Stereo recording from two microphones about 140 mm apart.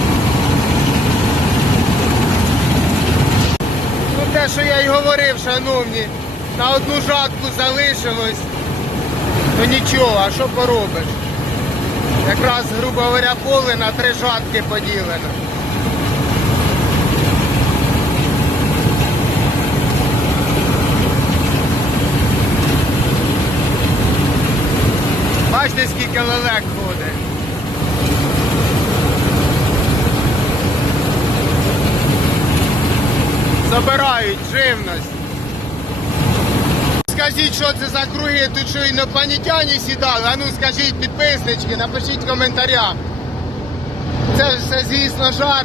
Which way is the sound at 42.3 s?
25° right (ahead or behind).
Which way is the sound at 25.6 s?
15° right (ahead or behind).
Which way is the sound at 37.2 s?
5° right (ahead or behind).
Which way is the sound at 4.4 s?
10° right (ahead or behind).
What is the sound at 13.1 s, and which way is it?
Speech, 15° right (ahead or behind).